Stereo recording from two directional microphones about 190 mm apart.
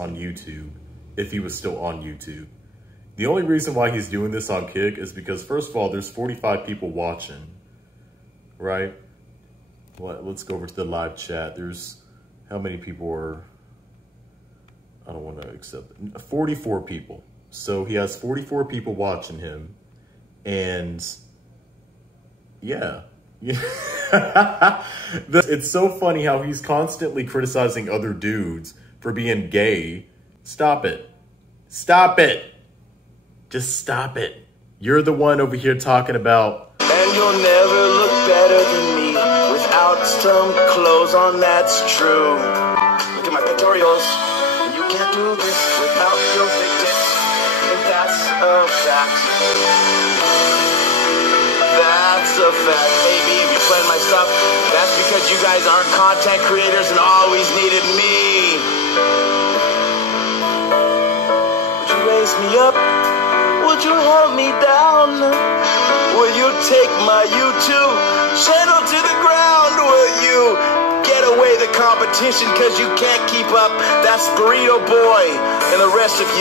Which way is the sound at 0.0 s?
10° right (ahead or behind).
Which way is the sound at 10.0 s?
15° right (ahead or behind).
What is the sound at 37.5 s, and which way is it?
Music, 30° left (ahead or behind).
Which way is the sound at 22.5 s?
15° right (ahead or behind).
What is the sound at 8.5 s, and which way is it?
Speech, 10° right (ahead or behind).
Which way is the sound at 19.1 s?
15° right (ahead or behind).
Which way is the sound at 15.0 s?
15° right (ahead or behind).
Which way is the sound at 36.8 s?
35° left (ahead or behind).